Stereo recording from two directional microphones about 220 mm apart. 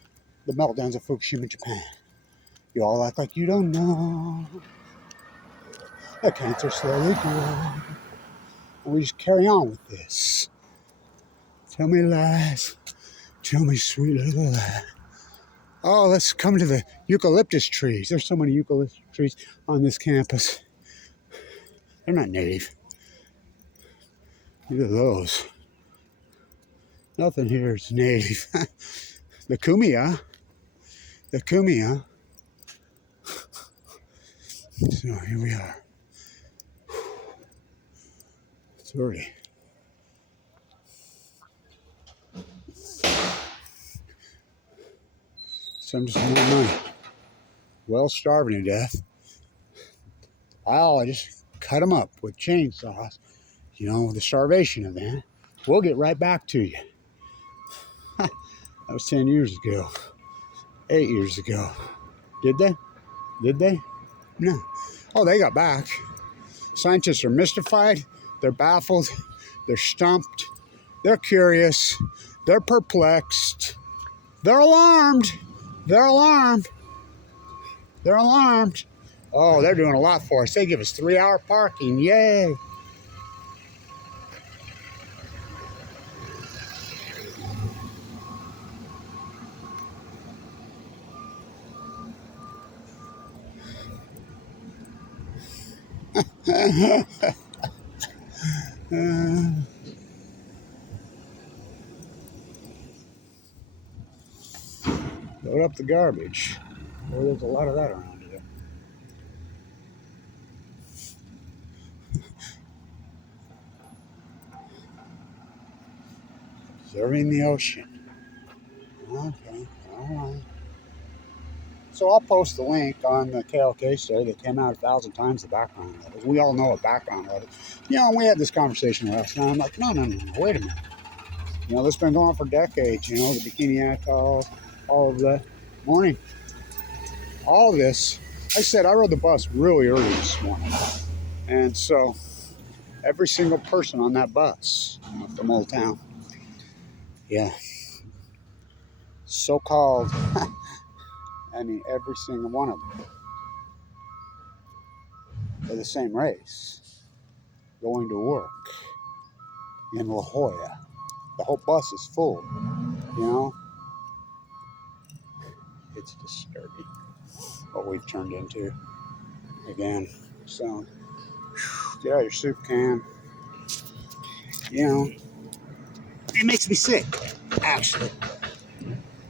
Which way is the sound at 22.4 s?
55° left (ahead or behind).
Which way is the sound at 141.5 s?
50° left (ahead or behind).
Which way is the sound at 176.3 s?
10° left (ahead or behind).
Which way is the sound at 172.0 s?
20° left (ahead or behind).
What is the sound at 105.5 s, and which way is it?
Speech, 55° left (ahead or behind).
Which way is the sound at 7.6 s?
55° right (ahead or behind).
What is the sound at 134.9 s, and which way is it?
Speech, 50° left (ahead or behind).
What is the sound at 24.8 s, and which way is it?
Speech, 55° left (ahead or behind).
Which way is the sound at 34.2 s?
55° left (ahead or behind).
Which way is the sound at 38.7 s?
45° left (ahead or behind).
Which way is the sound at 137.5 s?
50° left (ahead or behind).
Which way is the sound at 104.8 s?
15° left (ahead or behind).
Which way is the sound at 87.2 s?
55° right (ahead or behind).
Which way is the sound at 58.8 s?
55° left (ahead or behind).